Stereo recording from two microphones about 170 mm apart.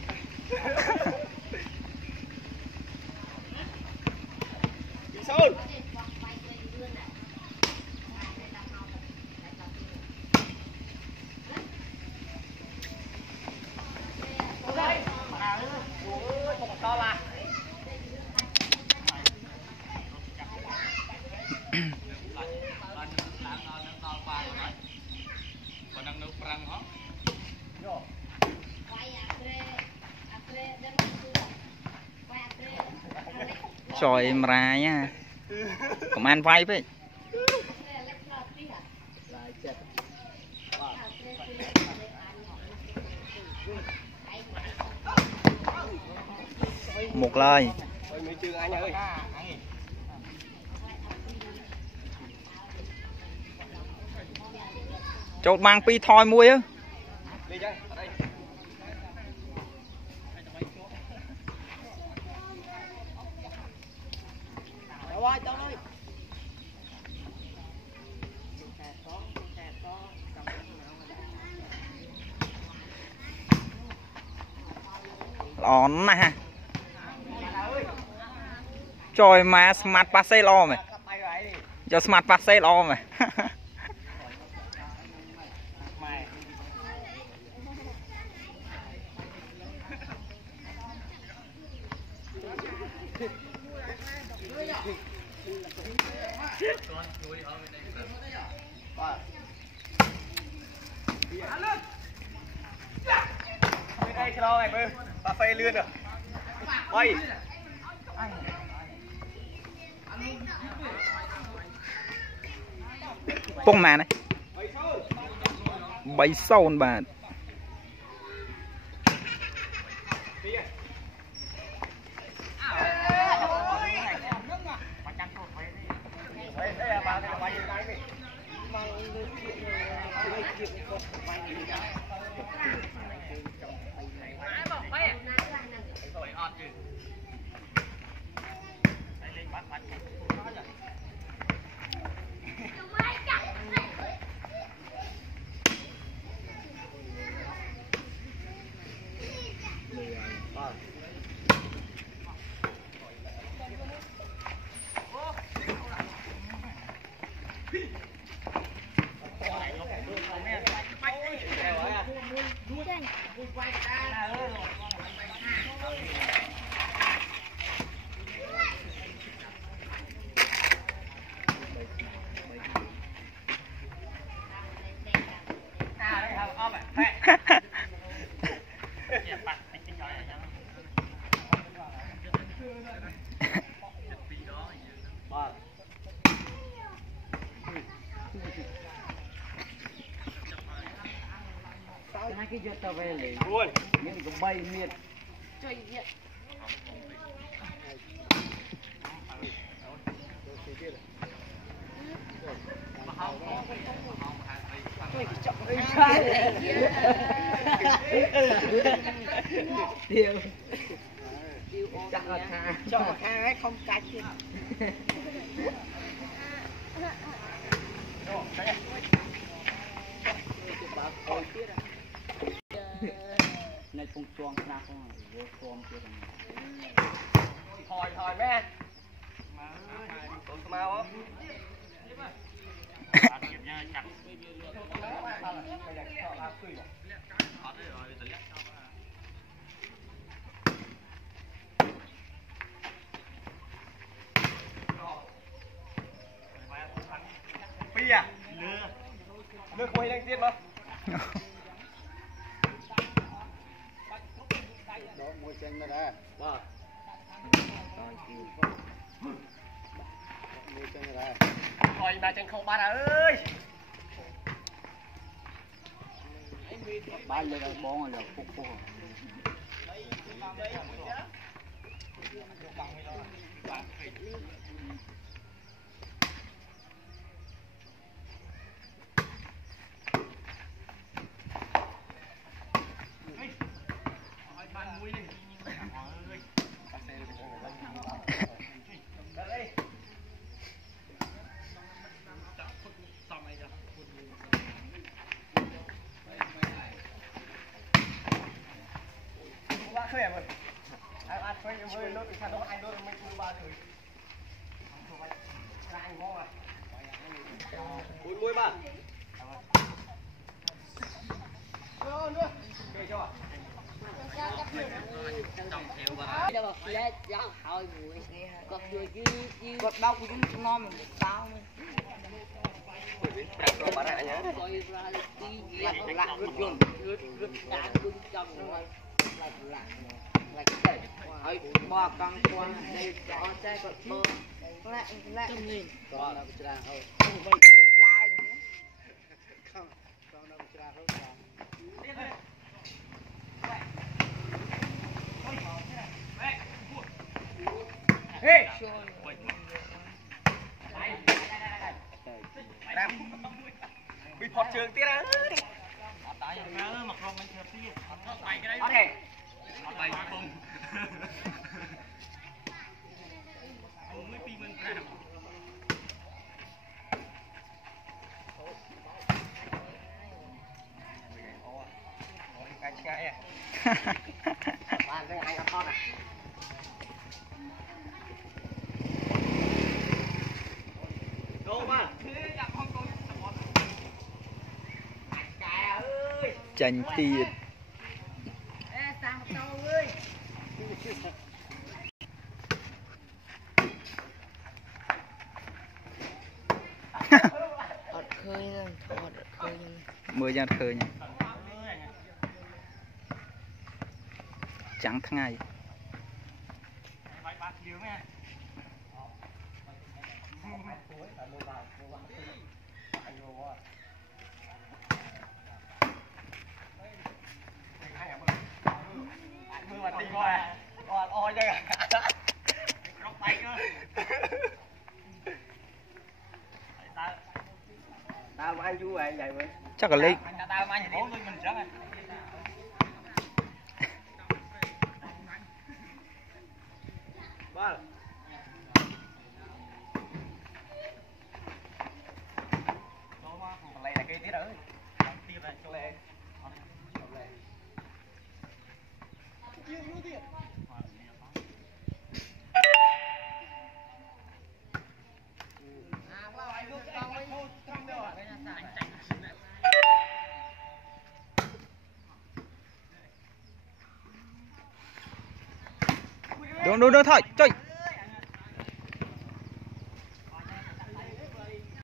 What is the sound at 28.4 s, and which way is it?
Chop, centre (ahead or behind).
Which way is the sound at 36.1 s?
5° left (ahead or behind).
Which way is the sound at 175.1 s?
5° right (ahead or behind).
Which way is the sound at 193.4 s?
35° left (ahead or behind).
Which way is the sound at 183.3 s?
10° left (ahead or behind).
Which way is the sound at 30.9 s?
5° right (ahead or behind).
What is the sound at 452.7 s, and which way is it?
Music, 50° right (ahead or behind).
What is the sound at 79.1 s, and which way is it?
Speech, 10° left (ahead or behind).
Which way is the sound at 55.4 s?
10° left (ahead or behind).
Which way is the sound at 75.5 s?
15° left (ahead or behind).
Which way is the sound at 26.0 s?
5° left (ahead or behind).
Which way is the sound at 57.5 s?
Centre (ahead or behind).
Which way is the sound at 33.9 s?
5° left (ahead or behind).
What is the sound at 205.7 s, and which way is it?
Speech, 60° left (ahead or behind).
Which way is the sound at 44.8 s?
10° left (ahead or behind).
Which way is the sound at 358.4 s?
Centre (ahead or behind).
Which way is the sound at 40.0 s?
55° left (ahead or behind).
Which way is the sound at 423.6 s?
5° right (ahead or behind).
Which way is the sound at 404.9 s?
15° left (ahead or behind).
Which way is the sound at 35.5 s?
15° left (ahead or behind).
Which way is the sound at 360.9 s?
5° left (ahead or behind).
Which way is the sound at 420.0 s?
5° left (ahead or behind).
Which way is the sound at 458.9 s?
Centre (ahead or behind).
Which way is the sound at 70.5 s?
10° left (ahead or behind).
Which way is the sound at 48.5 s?
25° left (ahead or behind).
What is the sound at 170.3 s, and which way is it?
Crushing, 65° left (ahead or behind).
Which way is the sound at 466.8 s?
10° right (ahead or behind).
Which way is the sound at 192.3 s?
25° right (ahead or behind).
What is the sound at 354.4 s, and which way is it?
Speech, 10° left (ahead or behind).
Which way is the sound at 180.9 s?
35° left (ahead or behind).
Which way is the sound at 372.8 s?
5° left (ahead or behind).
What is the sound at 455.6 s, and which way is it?
Chop, centre (ahead or behind).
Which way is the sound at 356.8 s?
5° right (ahead or behind).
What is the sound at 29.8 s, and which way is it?
Run, 5° left (ahead or behind).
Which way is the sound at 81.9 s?
10° left (ahead or behind).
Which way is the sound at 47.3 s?
15° left (ahead or behind).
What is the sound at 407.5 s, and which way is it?
Vehicle, 5° right (ahead or behind).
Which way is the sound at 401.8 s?
10° left (ahead or behind).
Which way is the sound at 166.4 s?
5° left (ahead or behind).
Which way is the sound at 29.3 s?
5° left (ahead or behind).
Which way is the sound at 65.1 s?
55° left (ahead or behind).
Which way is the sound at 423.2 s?
15° right (ahead or behind).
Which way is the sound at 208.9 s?
45° left (ahead or behind).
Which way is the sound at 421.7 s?
Centre (ahead or behind).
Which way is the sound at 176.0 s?
10° left (ahead or behind).